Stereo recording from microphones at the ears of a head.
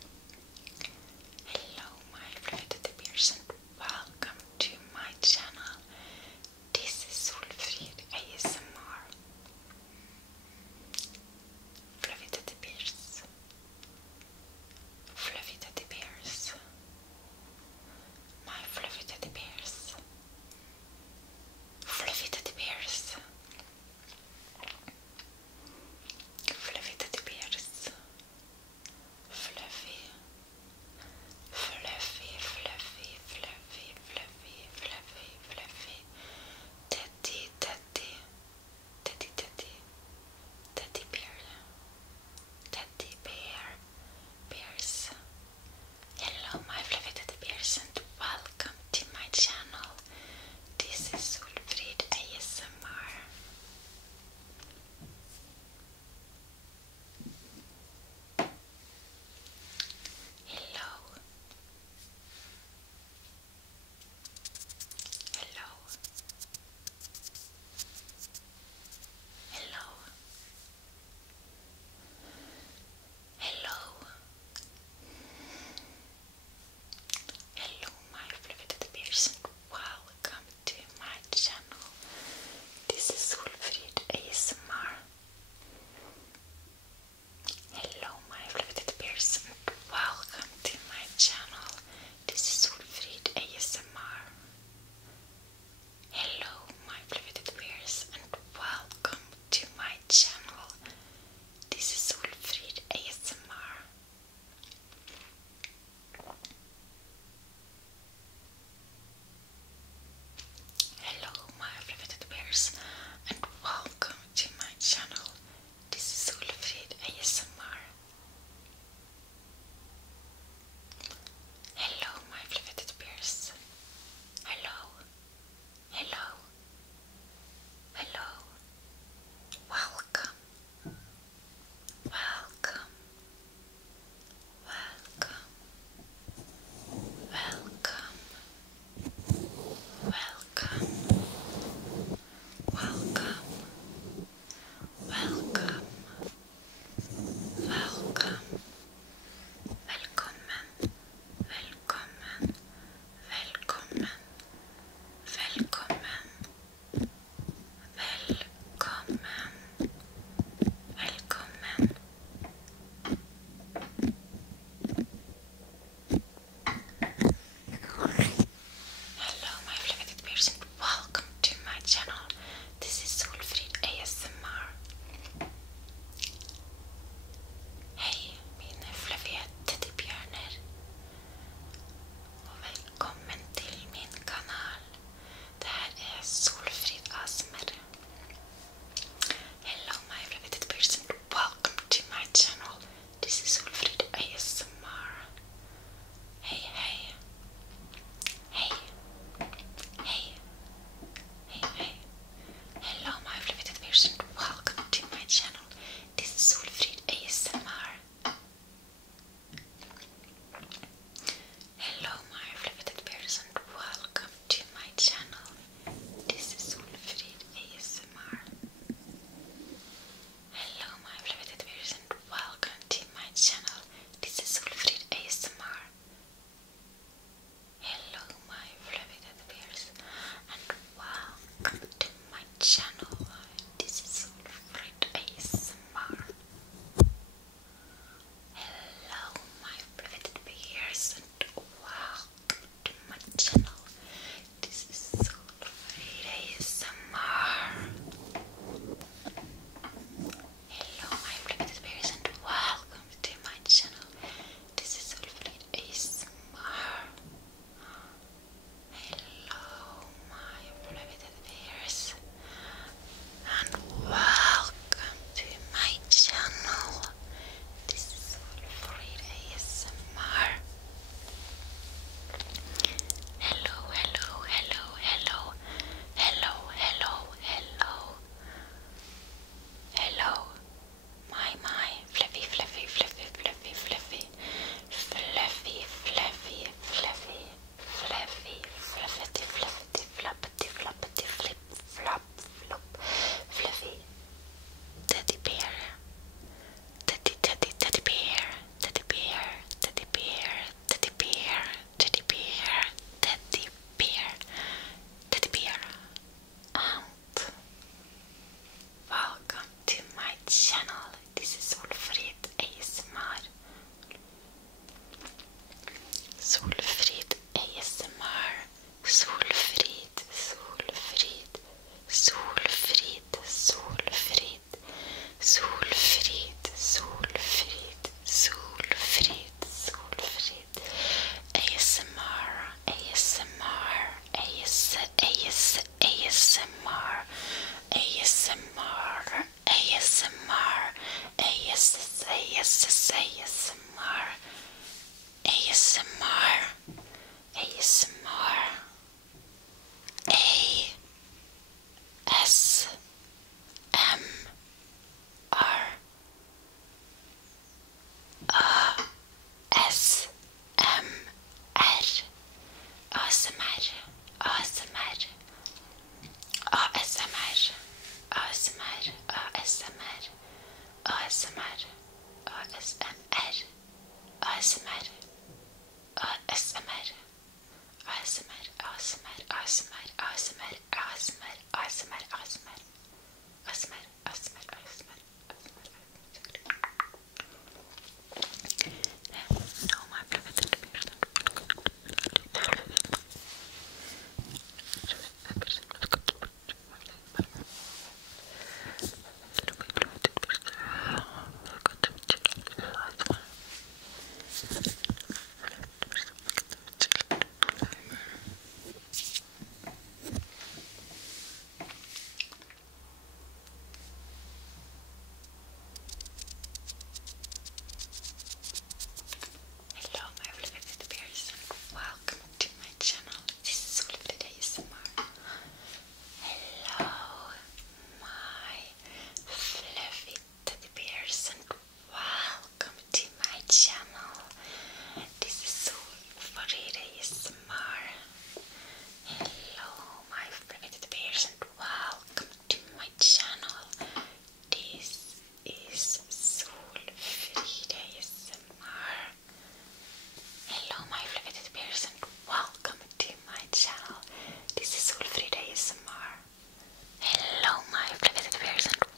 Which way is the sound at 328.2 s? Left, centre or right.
Left.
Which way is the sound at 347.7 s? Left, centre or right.
Right.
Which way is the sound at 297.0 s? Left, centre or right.
Left.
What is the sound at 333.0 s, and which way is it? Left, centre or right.
Whispering, right.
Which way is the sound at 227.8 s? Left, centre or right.
Centre.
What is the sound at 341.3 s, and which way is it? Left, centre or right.
Whispering, right.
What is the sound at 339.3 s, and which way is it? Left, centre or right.
Whispering, left.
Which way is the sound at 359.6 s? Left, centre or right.
Right.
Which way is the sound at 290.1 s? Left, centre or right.
Centre.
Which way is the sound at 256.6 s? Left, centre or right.
Centre.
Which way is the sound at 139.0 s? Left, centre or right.
Right.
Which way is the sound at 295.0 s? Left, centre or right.
Left.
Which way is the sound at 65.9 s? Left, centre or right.
Right.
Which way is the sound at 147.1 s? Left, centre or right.
Right.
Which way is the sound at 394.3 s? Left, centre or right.
Right.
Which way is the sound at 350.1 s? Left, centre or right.
Left.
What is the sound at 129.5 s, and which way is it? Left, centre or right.
Whispering, centre.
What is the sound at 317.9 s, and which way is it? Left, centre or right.
Whispering, left.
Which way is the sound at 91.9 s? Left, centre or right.
Centre.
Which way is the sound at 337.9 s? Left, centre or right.
Right.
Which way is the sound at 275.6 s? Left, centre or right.
Left.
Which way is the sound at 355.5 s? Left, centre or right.
Right.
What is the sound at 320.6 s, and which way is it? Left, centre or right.
Whispering, right.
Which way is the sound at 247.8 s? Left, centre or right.
Right.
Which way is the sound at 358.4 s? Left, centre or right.
Left.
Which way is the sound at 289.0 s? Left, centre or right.
Right.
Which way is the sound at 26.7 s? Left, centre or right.
Centre.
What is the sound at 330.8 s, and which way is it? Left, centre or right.
Whispering, left.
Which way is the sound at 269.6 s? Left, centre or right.
Right.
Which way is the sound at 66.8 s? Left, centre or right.
Left.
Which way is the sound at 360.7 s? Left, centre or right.
Left.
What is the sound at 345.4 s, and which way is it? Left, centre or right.
Whispering, left.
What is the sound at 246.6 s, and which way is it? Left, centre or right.
Whispering, centre.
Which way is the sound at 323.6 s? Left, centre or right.
Right.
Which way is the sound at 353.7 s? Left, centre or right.
Left.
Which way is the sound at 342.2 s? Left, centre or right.
Left.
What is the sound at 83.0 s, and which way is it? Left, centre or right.
Whispering, left.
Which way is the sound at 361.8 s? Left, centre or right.
Right.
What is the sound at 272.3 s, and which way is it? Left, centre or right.
Whispering, left.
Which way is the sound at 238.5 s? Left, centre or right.
Centre.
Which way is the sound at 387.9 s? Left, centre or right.
Left.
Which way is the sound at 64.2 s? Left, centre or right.
Left.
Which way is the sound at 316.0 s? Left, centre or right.
Right.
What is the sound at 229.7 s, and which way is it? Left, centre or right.
Whispering, centre.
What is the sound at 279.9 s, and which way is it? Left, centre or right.
Whispering, right.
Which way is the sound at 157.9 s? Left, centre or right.
Centre.